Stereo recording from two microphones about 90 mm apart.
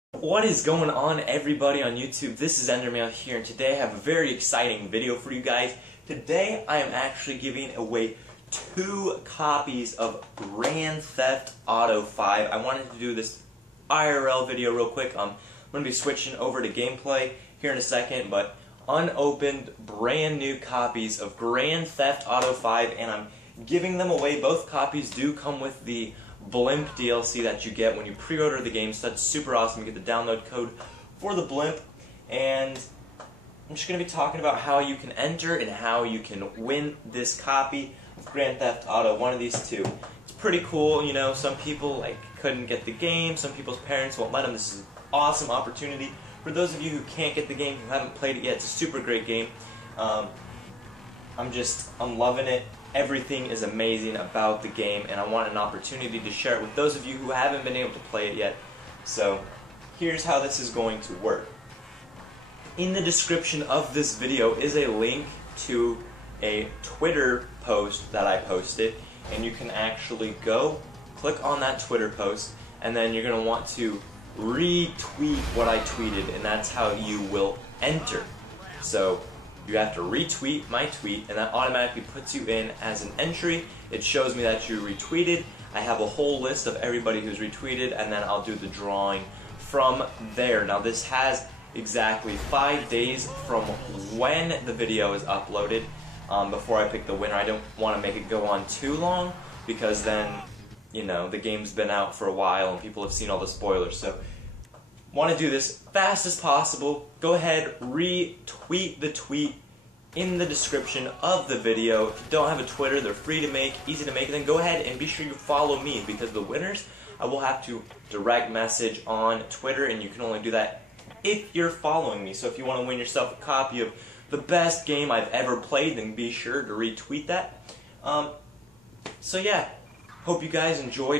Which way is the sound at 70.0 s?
20° right (ahead or behind).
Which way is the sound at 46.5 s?
5° right (ahead or behind).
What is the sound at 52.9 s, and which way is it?
Speech, 20° right (ahead or behind).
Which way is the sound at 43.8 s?
20° right (ahead or behind).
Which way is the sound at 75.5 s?
Centre (ahead or behind).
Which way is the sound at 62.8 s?
25° right (ahead or behind).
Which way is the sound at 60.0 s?
10° right (ahead or behind).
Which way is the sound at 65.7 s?
25° right (ahead or behind).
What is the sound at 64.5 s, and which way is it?
Speech, 25° right (ahead or behind).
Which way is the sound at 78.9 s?
25° right (ahead or behind).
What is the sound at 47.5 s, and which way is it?
Speech, 25° right (ahead or behind).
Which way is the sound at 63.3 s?
Centre (ahead or behind).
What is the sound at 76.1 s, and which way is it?
Speech, 20° right (ahead or behind).